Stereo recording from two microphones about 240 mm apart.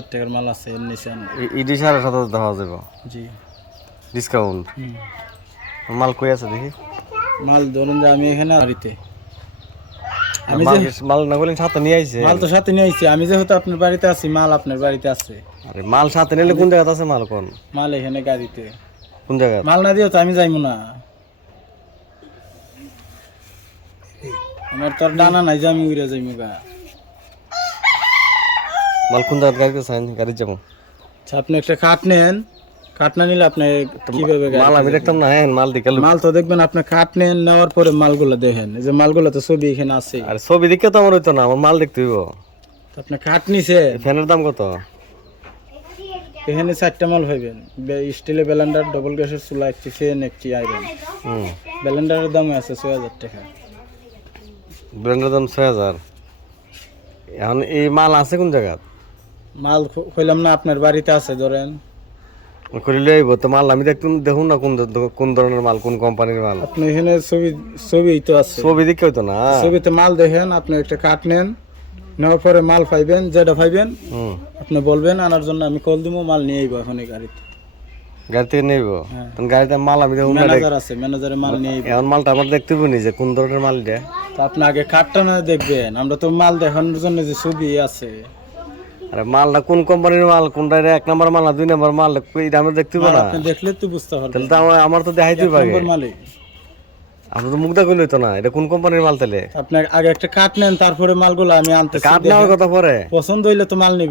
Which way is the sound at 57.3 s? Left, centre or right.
Right.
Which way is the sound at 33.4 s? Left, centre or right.
Right.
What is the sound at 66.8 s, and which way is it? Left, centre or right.
Speech, right.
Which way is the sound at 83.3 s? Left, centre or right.
Right.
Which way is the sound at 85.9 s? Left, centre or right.
Right.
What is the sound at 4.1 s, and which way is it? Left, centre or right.
Speech, centre.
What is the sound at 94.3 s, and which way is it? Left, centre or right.
A man's voice, right.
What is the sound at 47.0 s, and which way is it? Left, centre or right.
Speech, right.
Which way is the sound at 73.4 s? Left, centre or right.
Right.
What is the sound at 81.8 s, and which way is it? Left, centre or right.
A man's voice, right.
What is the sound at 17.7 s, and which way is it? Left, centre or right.
A man's voice, right.